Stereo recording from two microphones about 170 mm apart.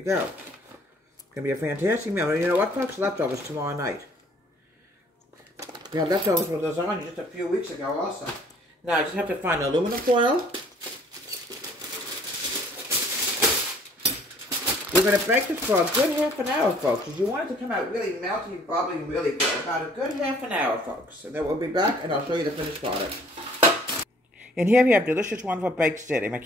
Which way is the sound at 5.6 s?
25° right (ahead or behind).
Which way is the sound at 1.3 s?
15° right (ahead or behind).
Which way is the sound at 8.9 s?
10° right (ahead or behind).